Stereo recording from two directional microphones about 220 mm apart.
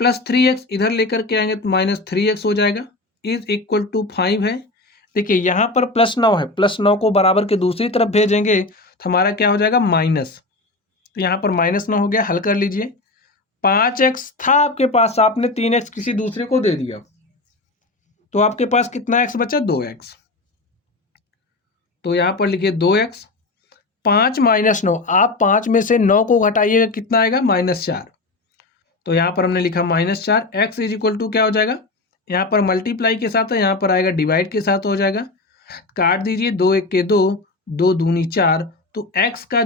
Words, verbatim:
Plus three x इधर लेकर के आएंगे तो माइनस थ्री एक्स हो जाएगा, इज इक्वल टू फाइव है। देखिए यहाँ पर प्लस नौ है, प्लस नौ को बराबर के दूसरी तरफ भेजेंगे तो हमारा क्या हो जाएगा माइनस, तो यहाँ पर माइनस नौ हो गया। हल कर लीजिए, पाँच एक्स था आपके पास, आपने तीन एक्स किसी दूसरे को दे दिया तो आपके पास कितना एक्स बचा, दो एक्स। तो यहाँ पर लिखिए दो एक्स, पाँच माइनस नौ, आप पाँच में से नौ को घटाइएगा कितना आएगा माइनस चार, तो यहाँ पर हमने लिखा माइनस चार। एक्स इज इक्वल टू क्या हो जाएगा, यहाँ पर मल्टीप्लाई के साथ है, यहाँ पर आएगा डिवाइड के साथ हो जाएगा। काट दीजिए, दो एक के दो, दो दूनी चार, तो एक्स का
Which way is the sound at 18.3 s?
30° left (ahead or behind).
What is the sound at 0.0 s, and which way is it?
Speech, 45° left (ahead or behind).